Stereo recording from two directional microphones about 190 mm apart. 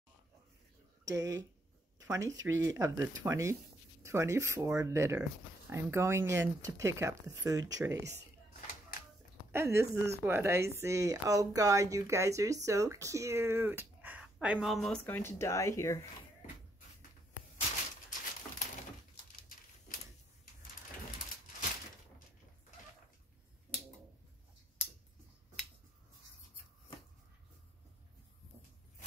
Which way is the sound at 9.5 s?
15° right (ahead or behind).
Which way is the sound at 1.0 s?
20° right (ahead or behind).